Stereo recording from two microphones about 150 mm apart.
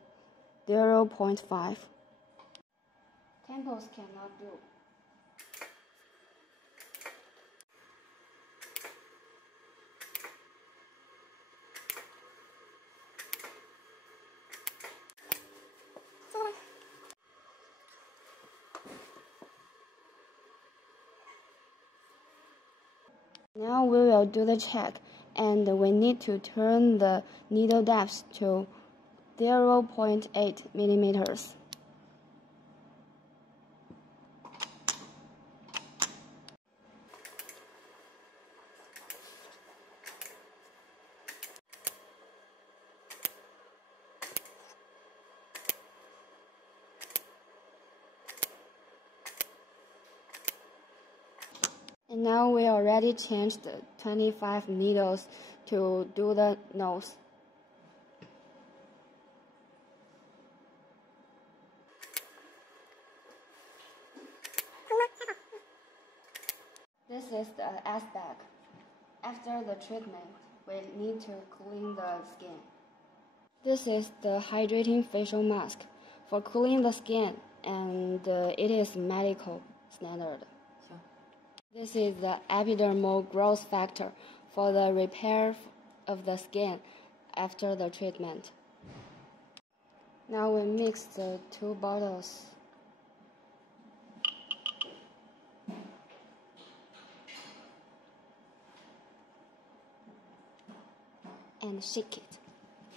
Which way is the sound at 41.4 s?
10° right (ahead or behind).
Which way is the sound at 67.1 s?
25° left (ahead or behind).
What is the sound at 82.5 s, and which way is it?
Speech, 35° left (ahead or behind).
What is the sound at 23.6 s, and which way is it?
Speech, 20° left (ahead or behind).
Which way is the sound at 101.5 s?
30° left (ahead or behind).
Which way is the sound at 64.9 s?
15° left (ahead or behind).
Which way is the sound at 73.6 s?
30° left (ahead or behind).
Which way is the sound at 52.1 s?
25° left (ahead or behind).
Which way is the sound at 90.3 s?
20° left (ahead or behind).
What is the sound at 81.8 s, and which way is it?
Speech, 35° left (ahead or behind).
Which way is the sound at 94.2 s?
10° right (ahead or behind).